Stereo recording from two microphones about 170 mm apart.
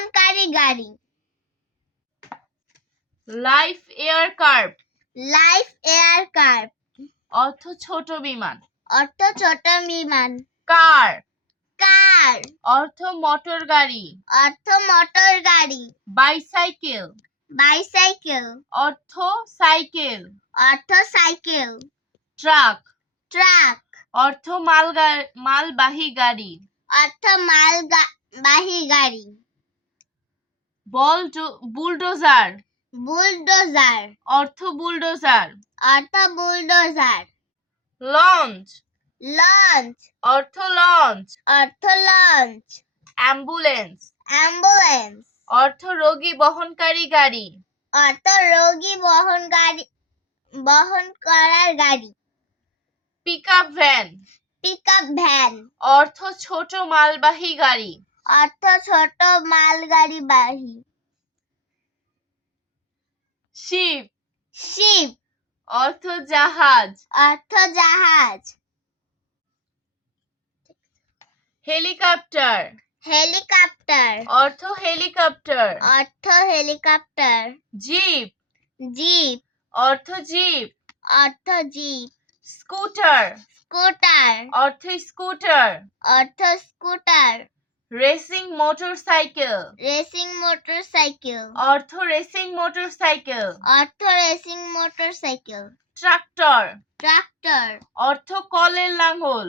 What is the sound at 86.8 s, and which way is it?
A child's voice, 40° left (ahead or behind).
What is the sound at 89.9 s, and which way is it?
Child singing, 25° left (ahead or behind).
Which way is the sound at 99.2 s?
15° left (ahead or behind).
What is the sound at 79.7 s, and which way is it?
A woman's voice, 10° left (ahead or behind).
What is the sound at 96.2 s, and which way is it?
A woman's voice, 10° right (ahead or behind).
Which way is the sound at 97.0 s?
50° left (ahead or behind).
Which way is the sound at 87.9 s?
10° left (ahead or behind).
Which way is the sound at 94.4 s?
30° left (ahead or behind).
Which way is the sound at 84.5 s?
10° left (ahead or behind).